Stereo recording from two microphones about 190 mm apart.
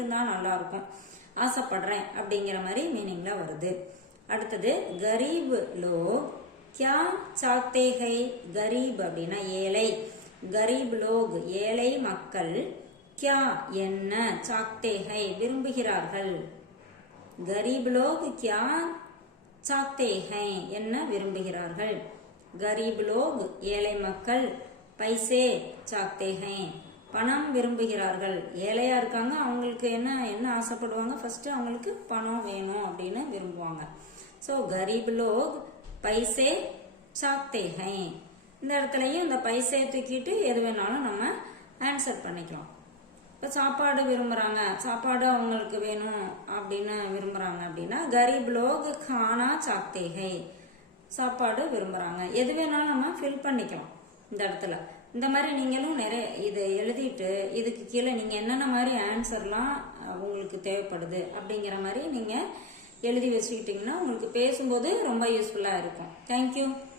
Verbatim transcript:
தான் நல்லா இருக்கும், ஆசைப்படுறேன் அப்படிங்கிற மாதிரி மீனிங்ல வருது. அடுத்தது கரீப் லோக் கியா சாக்தே ஹை. கரீப் அப்படின்னா ஏழை, கரீப் லோக் ஏழை மக்கள், கியா என்ன, சாக்தே ஹை விரும்புகிறார்கள். கரீப் லோக் கியா சாக்தே ஹை என்ன விரும்புகிறார்கள். கரீப் லோக் ஏழை மக்கள், பைசே சாக்தே ஹை பணம் விரும்புகிறார்கள். ஏழையா இருக்காங்க, அவங்களுக்கு என்ன என்ன ஆசைப்படுவாங்க, ஃபர்ஸ்ட் அவங்களுக்கு பணம் வேணும் அப்படின்னு விரும்புவாங்க. So kharif Lok paise சாக்தே high. இந்த இடத்துலயும் இந்த பைசே தூக்கிட்டு எது வேணாலும் நம்ம ஆன்சர் பண்ணிக்கலாம். இப்ப சாப்பாடு விரும்புறாங்க, சாப்பாடு அவங்களுக்கு வேணும் அப்படின்னு விரும்புறாங்க அப்படின்னா கரீப் லோக் கானா சாக்தே ஹை சாப்பாடு விரும்புறாங்க. எது வேணாலும் நம்ம ஃபில் பண்ணிக்கலாம் இந்த இடத்துல. இந்த மாதிரி நீங்களும் நிறைய இதை எழுதிட்டு இதுக்கு கீழே நீங்க என்னென்ன மாதிரி ஆன்சர்லாம் உங்களுக்கு தேவைப்படுது அப்படிங்கிற மாதிரி நீங்க எழுதி வச்சுக்கிட்டீங்கன்னா உங்களுக்கு பேசும்போது ரொம்ப யூஸ்ஃபுல்லா இருக்கும். தேங்க்யூ.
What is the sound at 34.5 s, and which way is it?
A woman's voice, 45° right (ahead or behind).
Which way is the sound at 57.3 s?
45° right (ahead or behind).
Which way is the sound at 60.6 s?
40° right (ahead or behind).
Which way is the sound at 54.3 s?
40° right (ahead or behind).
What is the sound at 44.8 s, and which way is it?
A woman's voice, 45° right (ahead or behind).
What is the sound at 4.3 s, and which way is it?
A woman's voice, 45° right (ahead or behind).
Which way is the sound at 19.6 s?
45° right (ahead or behind).